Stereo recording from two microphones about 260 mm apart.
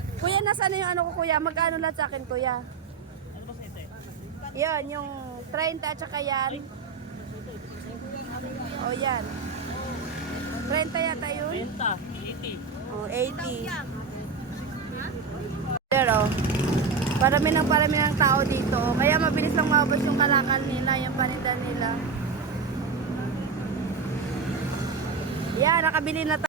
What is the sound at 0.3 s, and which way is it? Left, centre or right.
Speech, centre.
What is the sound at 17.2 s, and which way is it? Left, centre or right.
Speech, centre.